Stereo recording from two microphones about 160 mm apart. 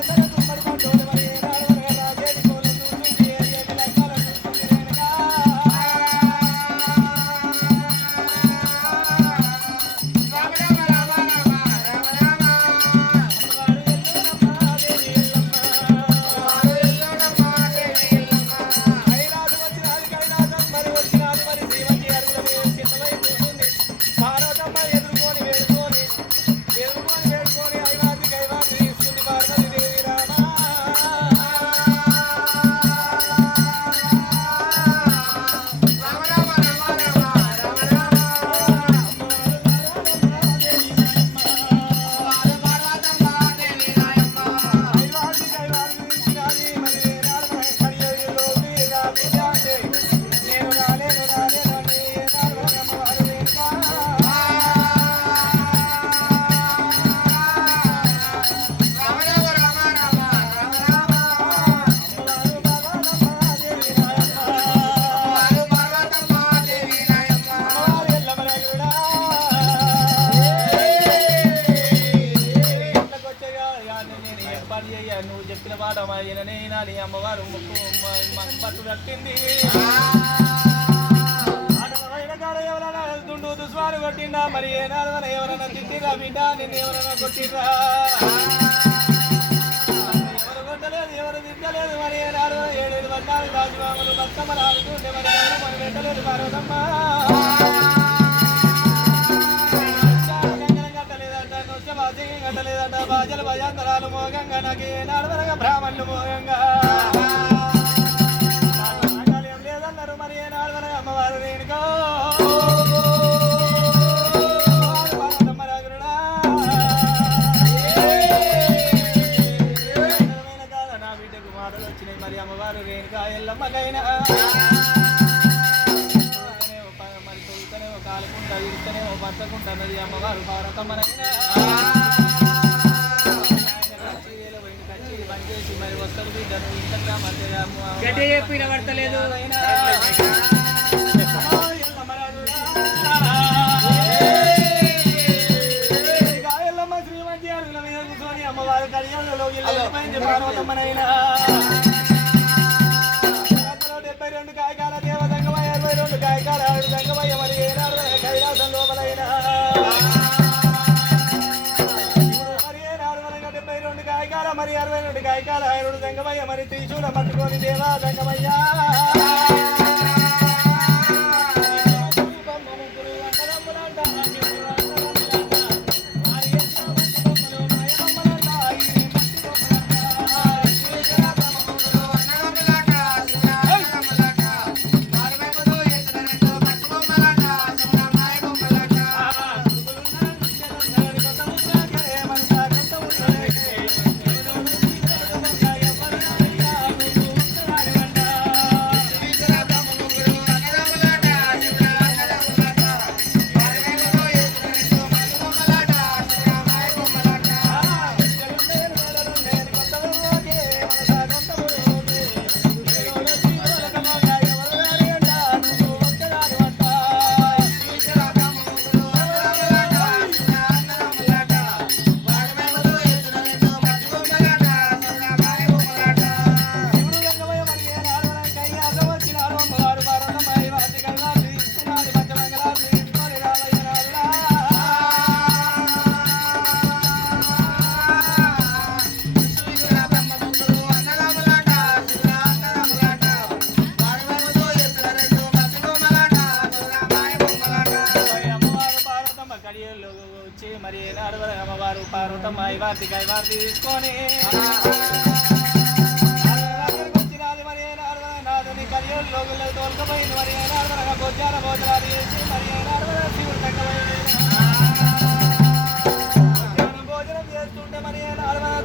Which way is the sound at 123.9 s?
25° right (ahead or behind).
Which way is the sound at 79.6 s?
40° right (ahead or behind).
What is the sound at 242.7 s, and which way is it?
Music, 35° right (ahead or behind).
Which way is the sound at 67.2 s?
30° right (ahead or behind).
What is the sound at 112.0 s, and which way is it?
Music, 20° right (ahead or behind).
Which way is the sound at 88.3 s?
25° right (ahead or behind).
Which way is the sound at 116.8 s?
30° right (ahead or behind).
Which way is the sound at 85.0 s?
20° right (ahead or behind).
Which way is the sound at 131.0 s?
30° right (ahead or behind).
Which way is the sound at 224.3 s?
40° right (ahead or behind).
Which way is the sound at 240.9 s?
40° right (ahead or behind).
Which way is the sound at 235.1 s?
30° right (ahead or behind).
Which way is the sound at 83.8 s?
10° right (ahead or behind).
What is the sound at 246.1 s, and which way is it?
Music, 40° right (ahead or behind).